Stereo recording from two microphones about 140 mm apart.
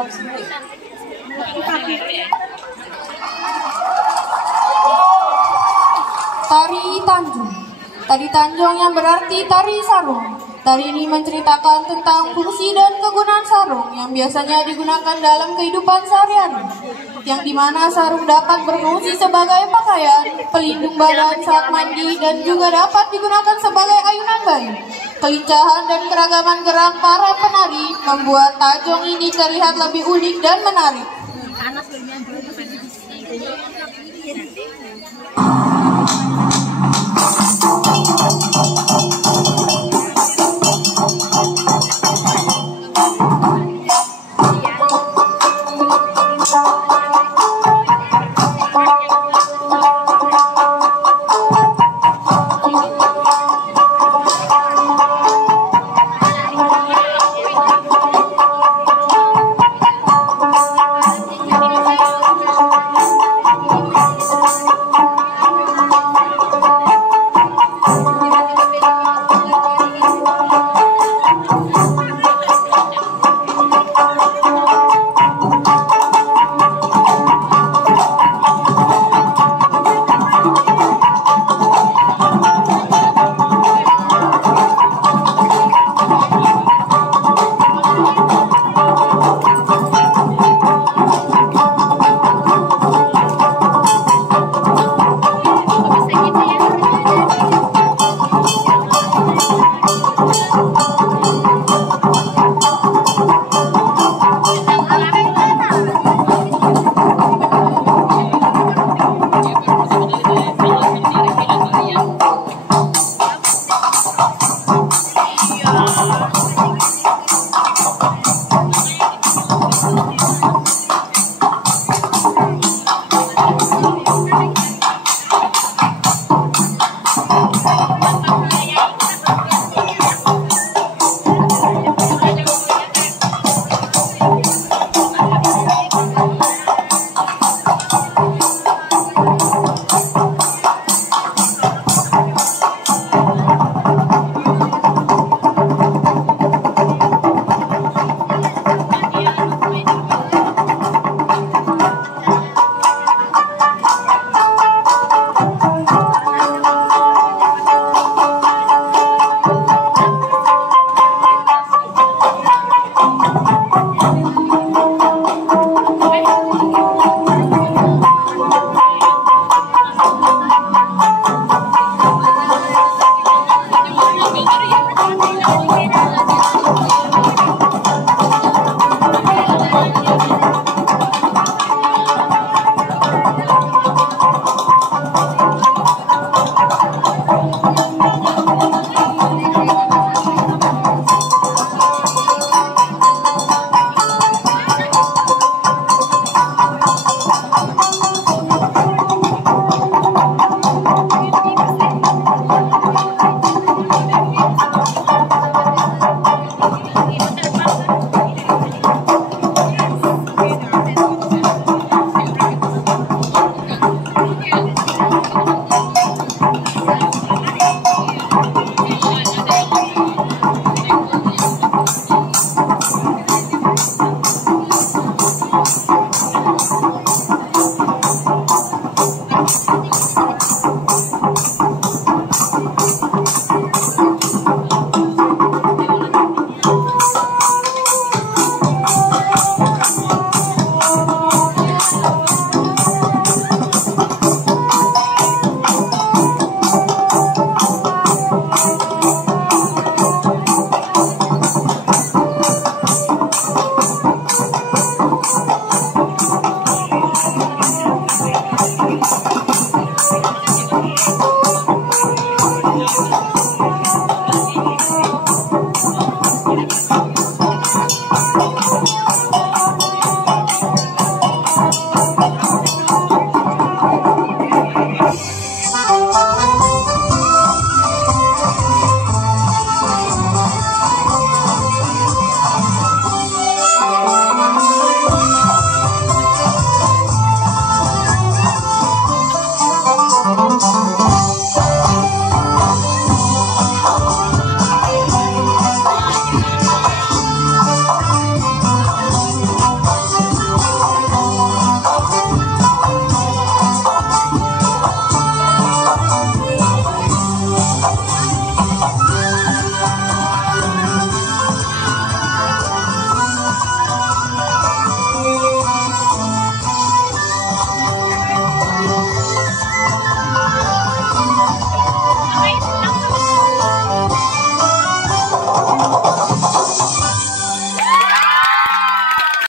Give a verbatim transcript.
Tari Tanjung. Tari Tanjung yang berarti tari sarung. Tari ini menceritakan tentang fungsi dan kegunaan sarung yang biasanya digunakan dalam kehidupan sehari-hari, yang dimana sarung dapat berfungsi sebagai pakaian, pelindung badan saat mandi, dan juga dapat digunakan sebagai ayunan bayi. Kelincahan dan keragaman gerak para penari membuat Tanjung ini terlihat lebih unik dan menarik.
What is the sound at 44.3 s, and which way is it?
Music, 10° right (ahead or behind).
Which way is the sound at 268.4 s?
10° right (ahead or behind).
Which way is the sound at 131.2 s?
25° right (ahead or behind).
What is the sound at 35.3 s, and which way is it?
Music, 10° right (ahead or behind).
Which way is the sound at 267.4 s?
30° right (ahead or behind).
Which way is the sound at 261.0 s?
30° right (ahead or behind).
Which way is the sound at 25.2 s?
5° right (ahead or behind).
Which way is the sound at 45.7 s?
30° right (ahead or behind).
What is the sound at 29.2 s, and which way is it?
A woman's voice, centre (ahead or behind).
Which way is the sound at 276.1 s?
15° right (ahead or behind).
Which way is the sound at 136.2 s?
35° right (ahead or behind).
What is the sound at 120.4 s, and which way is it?
Music, 5° right (ahead or behind).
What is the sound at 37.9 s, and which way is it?
Music, 55° right (ahead or behind).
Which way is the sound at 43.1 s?
30° right (ahead or behind).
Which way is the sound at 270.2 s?
65° right (ahead or behind).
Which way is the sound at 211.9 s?
30° right (ahead or behind).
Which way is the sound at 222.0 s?
30° right (ahead or behind).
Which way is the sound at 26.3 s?
5° right (ahead or behind).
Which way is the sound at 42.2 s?
55° right (ahead or behind).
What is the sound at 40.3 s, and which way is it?
Music, 20° right (ahead or behind).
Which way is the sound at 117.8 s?
30° right (ahead or behind).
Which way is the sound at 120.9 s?
30° right (ahead or behind).